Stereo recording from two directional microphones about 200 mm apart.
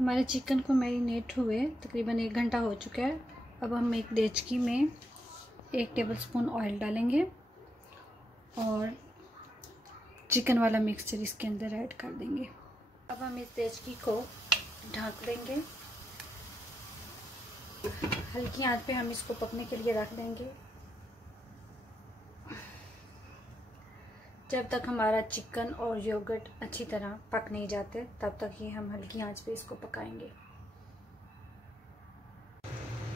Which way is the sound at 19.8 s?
15° left (ahead or behind).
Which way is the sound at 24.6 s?
5° left (ahead or behind).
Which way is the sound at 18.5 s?
20° left (ahead or behind).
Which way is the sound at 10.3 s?
10° right (ahead or behind).